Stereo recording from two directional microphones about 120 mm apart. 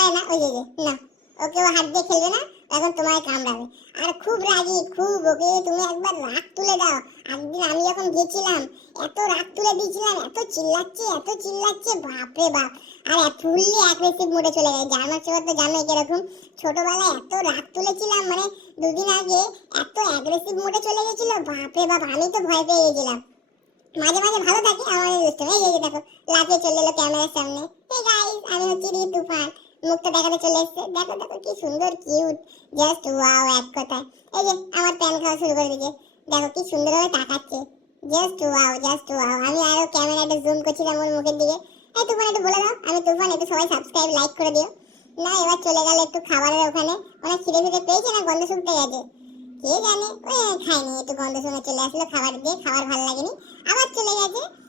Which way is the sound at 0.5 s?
30° left (ahead or behind).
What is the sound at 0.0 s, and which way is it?
Babbling, 30° left (ahead or behind).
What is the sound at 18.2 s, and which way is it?
A child's voice, 35° left (ahead or behind).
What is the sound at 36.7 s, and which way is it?
A child's voice, 35° left (ahead or behind).